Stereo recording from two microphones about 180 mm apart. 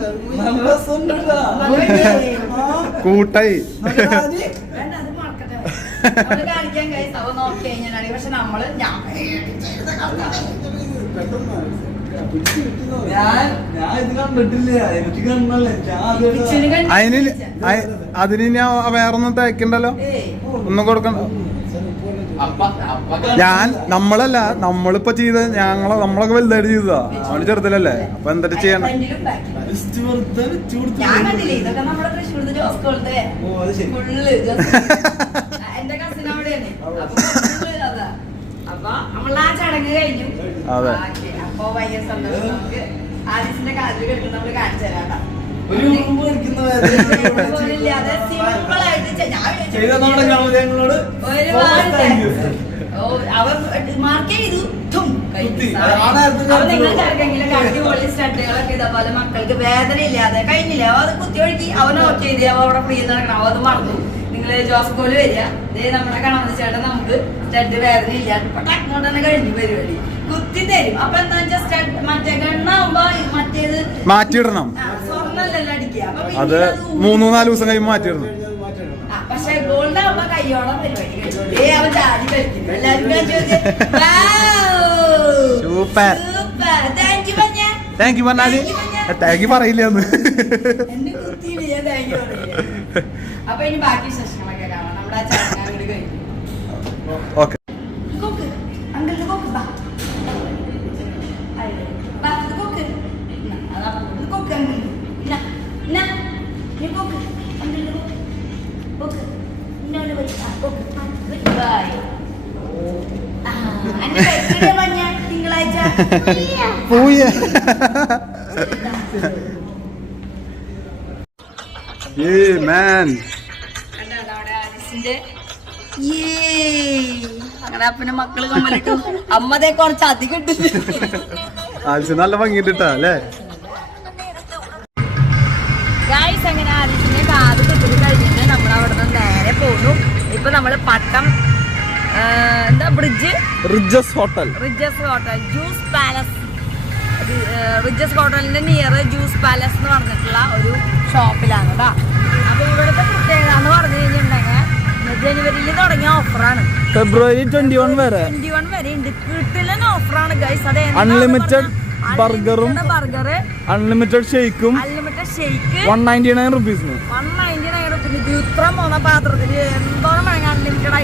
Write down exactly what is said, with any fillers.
നല്ല കൂട്ടായി പക്ഷെ നമ്മള് ഞാൻ അതിന് അതിന് ഞാൻ വേറൊന്നും തേക്കണ്ടല്ലോ, ഒന്നും കൊടുക്കണ്ട. ഞാൻ നമ്മളല്ല നമ്മളിപ്പോ ചെയ്ത ഞങ്ങളെ നമ്മളൊക്കെ വലുതായിട്ട് ചെയ്തതാ, അവന് ചെറുതല്ലേ. അപ്പൊ എന്തൊക്കെ ചെയ്യണം? അതെ അപ്പൊ ഭയങ്കര സന്തോഷം. നമുക്ക് ആദിസിന്റെ കാലിൽ കിടക്കുന്ന നമ്മള് കാണിച്ചു തരാം. അവർ മാർക്ക് ചെയ്തു നിങ്ങൾക്കാർക്കെങ്കിലും അടിപൊളി സ്റ്റഡുകളൊക്കെ ഇതേപോലെ മക്കൾക്ക് വേദന ഇല്ലാതെ കഴിഞ്ഞില്ല അത് കുത്തിയൊഴുക്കി അവൻ ഓക്കെ ചെയ്ത് അവ അവിടെ ഫ്രീ നടക്കണം. അവ അത് മറന്നു. നിങ്ങള് ജോസ്കോല് വരിക, ഇതേ നമ്മുടെ കണവന്ന് ചേട്ടൻ നമുക്ക് സ്റ്റഡ് വേദന ഇല്ലാണ്ട് പട്ടാക്കോട്ട് തന്നെ കഴിഞ്ഞു പരിപാടി കുത്തി തരും. അപ്പൊ എന്താ വെച്ചാൽ സ്റ്റഡ് മറ്റേ ഗണ്ണാവുമ്പോ മറ്റേത് മാറ്റിയിടണം, സ്വർണ്ണല്ലല്ലോ അടിക്കുക. അത് മൂന്നോ നാല് ദിവസം കഴിയുമ്പോൾ മാറ്റിയിടണം. പക്ഷെ ഗോൾഡ് ആവുമ്പോ കയ്യോളം പരിപാടി ഏ അവൻ ചാടി കളിക്കും. എല്ലാരും സൂപ്പർ താങ്ക് യു പറഞ്ഞ താങ്ക് യു പറഞ്ഞാല് താങ്ക് യു പറയില്ല എന്ന് എന്നെ കുത്തിയില്ല, ഞാൻ താങ്ക് യു പറയില്ല. അപ്പൊ ഇനി ബാക്കി വിശേഷങ്ങളൊക്കെ കാണാം. നമ്മുടെ ആ ചാനൽ കഴിഞ്ഞു. ഓക്കെ അങ്കിളിന്റെ കൊക്ക് കൊക്ക് കൊക്ക് അങ്കിൾ കൊക്ക് അങ്കിളിന്റെ കൊക്ക് ഇന്നോട് തിങ്കളാഴ്ച അങ്ങനെ അപ്പനെ മക്കള് കമ്മലിട്ടു. അമ്മതെ കുറച്ച് അധികം ഇട്ടു. നല്ല ഭംഗിട്ടാ അല്ലേ? ഗായ്സ് അങ്ങനെ ആദിസിന്റെ കാത് കുത്തിരി കഴിഞ്ഞിട്ട് നമ്മൾ അവിടെ നിന്ന് നേരെ പോന്നു. ഇപ്പൊ നമ്മള് പട്ടം എന്താ bridge റിജസ് hotel റിജസ് hotel juice palace റിജസ് ഹോട്ടലിന്റെ നിയർ ജ്യൂസ് പാലസ് എന്ന് പറഞ്ഞിട്ടുള്ള ഒരു ഷോപ്പിലാണ് കേട്ടോ. അപ്പൊ ഇവിടുത്തെ പ്രത്യേകത എന്ന് പറഞ്ഞു കഴിഞ്ഞിട്ടുണ്ടെങ്കിൽ ജനുവരിയിൽ തുടങ്ങിയ ഓഫറാണ്. ഫെബ്രുവരി ട്വന്റി വൺ വരെ ട്വന്റി വൺ വരെ ഉണ്ട്. കിട്ടില്ല ഓഫറാണ് ഗൈസ്. അതെ unlimited ബർഗറും burger unlimited ഷേക്കും unlimited shake one ninety nine റുപ്പീസിന് one ninety nine റുപ്പീസിന് ഇത്ര മൂന്ന പാത്രത്തിൽ എന്തോരം വേണമെങ്കിൽ അൺലിമിറ്റഡ്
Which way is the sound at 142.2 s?
Centre (ahead or behind).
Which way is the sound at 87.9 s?
Centre (ahead or behind).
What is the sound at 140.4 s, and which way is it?
Speech, 5° right (ahead or behind).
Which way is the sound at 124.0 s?
85° left.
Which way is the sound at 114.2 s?
5° left (ahead or behind).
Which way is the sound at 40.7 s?
10° left (ahead or behind).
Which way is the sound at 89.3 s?
10° left (ahead or behind).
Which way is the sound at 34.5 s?
15° left (ahead or behind).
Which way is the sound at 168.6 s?
Centre (ahead or behind).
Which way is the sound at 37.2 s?
20° left (ahead or behind).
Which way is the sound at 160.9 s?
10° right (ahead or behind).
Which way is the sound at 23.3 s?
15° left (ahead or behind).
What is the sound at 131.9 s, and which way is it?
Speech, centre (ahead or behind).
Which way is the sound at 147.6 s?
5° right (ahead or behind).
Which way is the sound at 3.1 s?
5° left (ahead or behind).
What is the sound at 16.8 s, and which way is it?
A man's voice, 10° left (ahead or behind).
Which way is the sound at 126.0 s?
20° left (ahead or behind).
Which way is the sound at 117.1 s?
20° left (ahead or behind).